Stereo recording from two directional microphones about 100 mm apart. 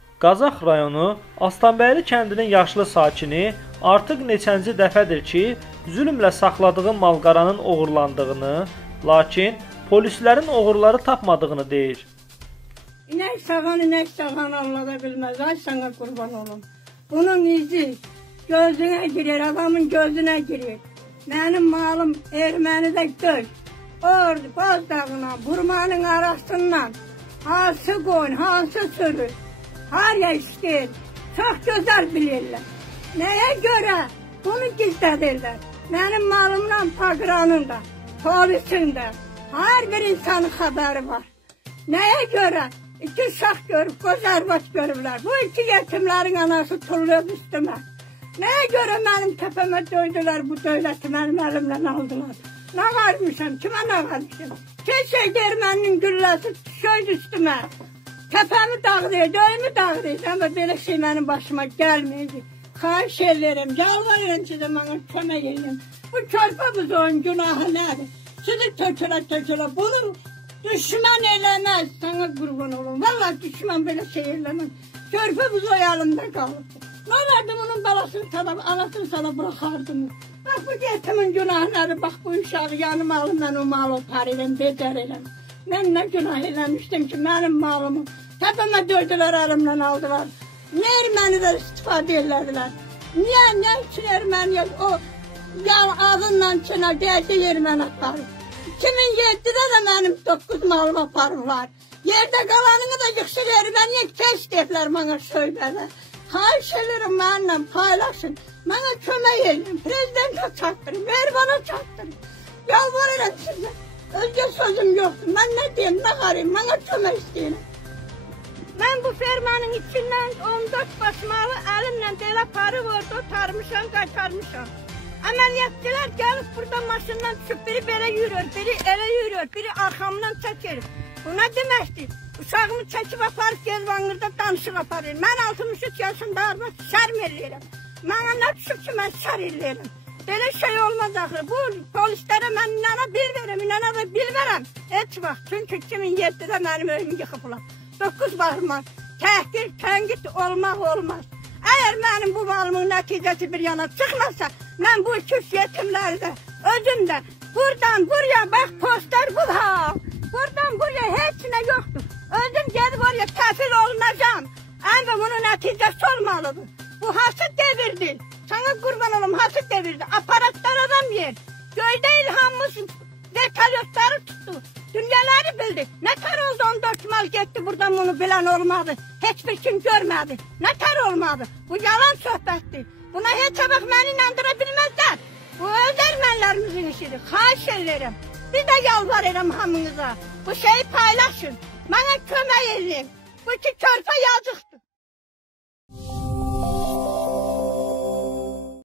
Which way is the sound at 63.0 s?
55° left (ahead or behind).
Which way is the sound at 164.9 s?
20° left (ahead or behind).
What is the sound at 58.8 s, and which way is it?
Speech, 20° left (ahead or behind).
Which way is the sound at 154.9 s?
10° left (ahead or behind).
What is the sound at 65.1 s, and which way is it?
Speech, 70° left (ahead or behind).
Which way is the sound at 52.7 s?
25° left (ahead or behind).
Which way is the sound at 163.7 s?
15° left (ahead or behind).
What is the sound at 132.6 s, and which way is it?
Speech, 5° left (ahead or behind).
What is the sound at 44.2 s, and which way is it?
Speech, 30° left (ahead or behind).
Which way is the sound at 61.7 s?
35° left (ahead or behind).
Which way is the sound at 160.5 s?
15° right (ahead or behind).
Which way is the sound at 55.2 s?
30° left (ahead or behind).